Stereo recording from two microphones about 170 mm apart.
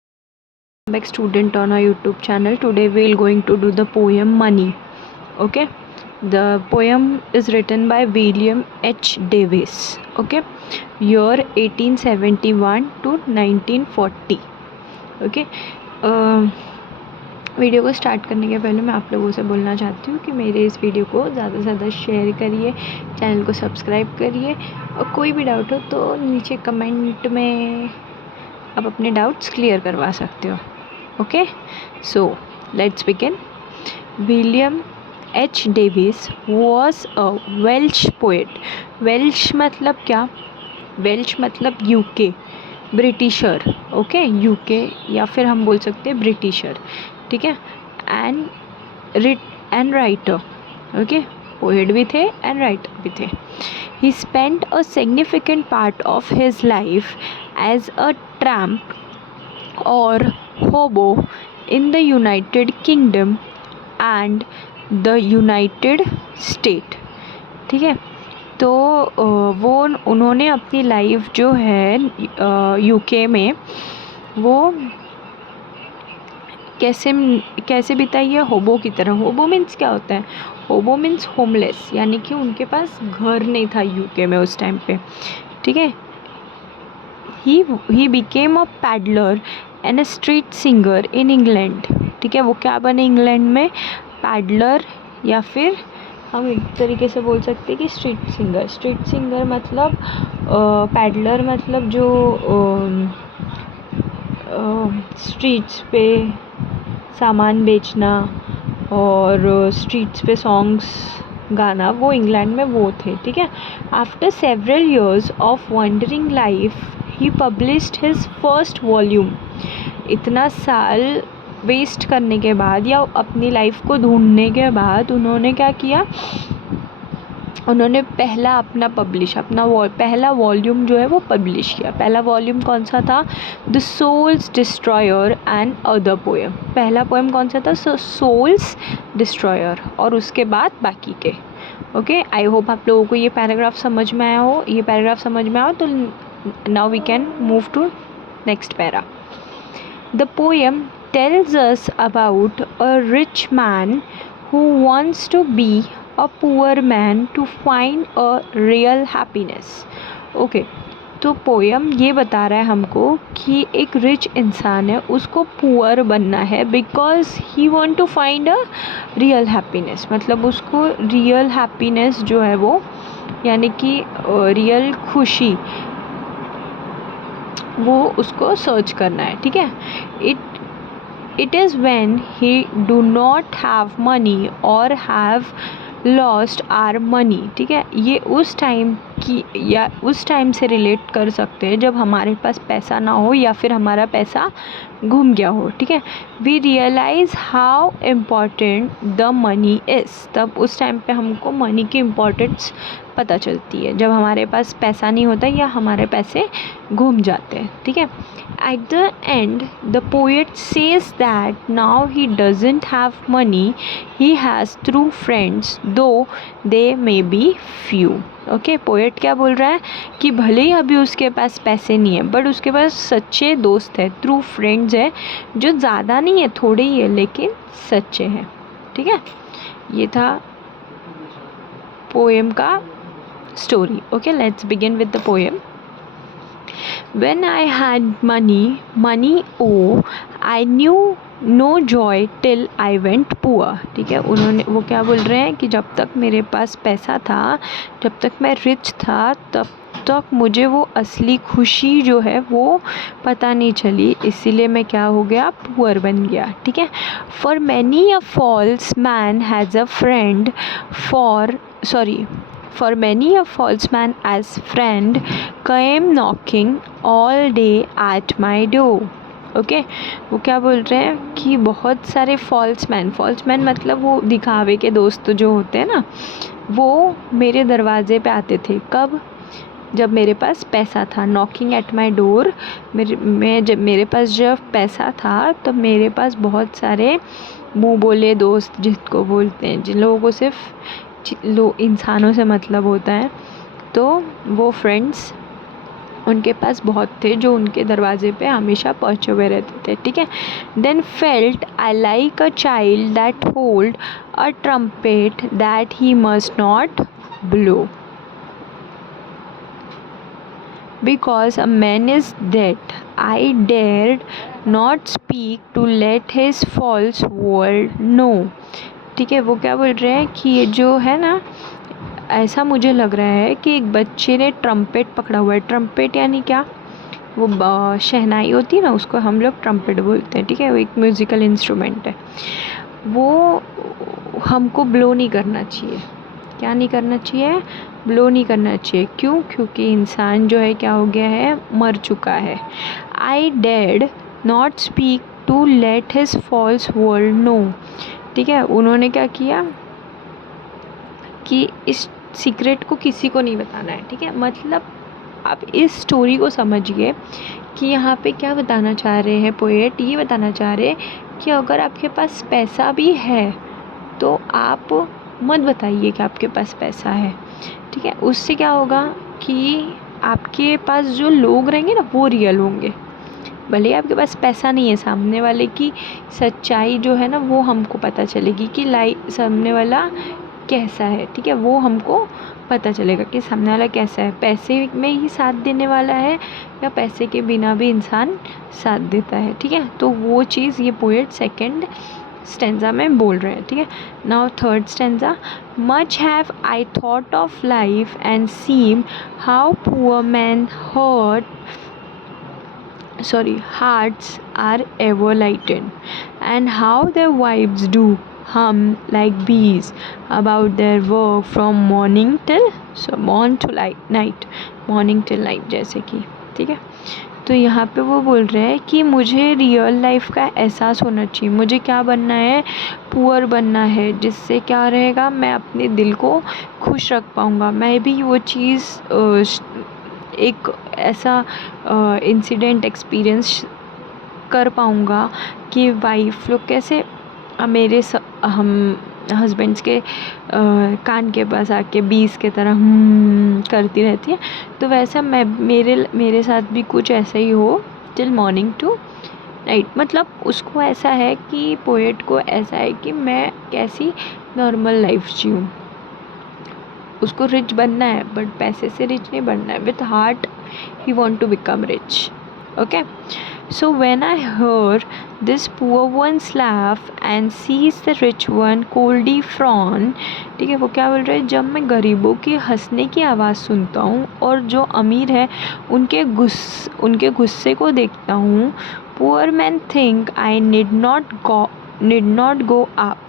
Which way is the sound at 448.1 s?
70° left (ahead or behind).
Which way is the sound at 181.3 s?
60° left (ahead or behind).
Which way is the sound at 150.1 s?
50° left (ahead or behind).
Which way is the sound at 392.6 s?
80° left.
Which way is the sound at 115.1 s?
45° left (ahead or behind).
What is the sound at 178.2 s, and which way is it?
Speech, 50° left (ahead or behind).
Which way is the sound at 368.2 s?
55° left (ahead or behind).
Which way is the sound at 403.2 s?
90° left.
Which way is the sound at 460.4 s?
60° left (ahead or behind).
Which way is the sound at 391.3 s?
65° left (ahead or behind).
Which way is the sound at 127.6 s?
50° left (ahead or behind).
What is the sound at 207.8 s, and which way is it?
Speech, 60° left (ahead or behind).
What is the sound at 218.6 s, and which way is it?
Speech, 75° left (ahead or behind).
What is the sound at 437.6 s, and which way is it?
Speech, 90° left.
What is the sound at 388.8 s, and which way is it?
A woman's voice, 85° left.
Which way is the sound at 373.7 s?
65° left (ahead or behind).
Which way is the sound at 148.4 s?
60° left (ahead or behind).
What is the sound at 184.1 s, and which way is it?
Speech, 60° left (ahead or behind).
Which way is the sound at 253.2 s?
80° left.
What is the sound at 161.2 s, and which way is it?
Speech, 50° left (ahead or behind).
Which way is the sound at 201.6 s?
50° left (ahead or behind).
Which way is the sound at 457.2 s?
65° left (ahead or behind).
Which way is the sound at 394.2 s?
75° left (ahead or behind).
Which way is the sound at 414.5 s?
90° left.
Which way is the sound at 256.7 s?
85° left.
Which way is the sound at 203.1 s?
60° left (ahead or behind).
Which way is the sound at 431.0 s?
80° left.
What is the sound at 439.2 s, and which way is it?
A woman's voice, 90° left.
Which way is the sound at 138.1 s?
50° left (ahead or behind).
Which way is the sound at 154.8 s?
55° left (ahead or behind).